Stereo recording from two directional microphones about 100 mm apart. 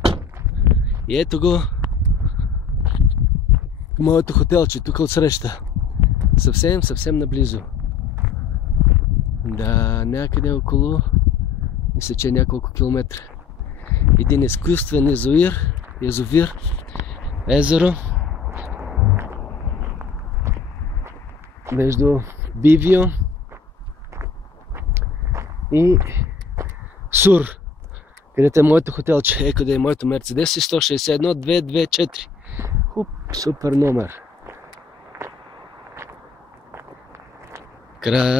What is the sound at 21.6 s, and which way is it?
Speech, 30° right (ahead or behind).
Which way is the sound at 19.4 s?
20° left (ahead or behind).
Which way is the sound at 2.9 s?
60° left (ahead or behind).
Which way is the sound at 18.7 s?
10° right (ahead or behind).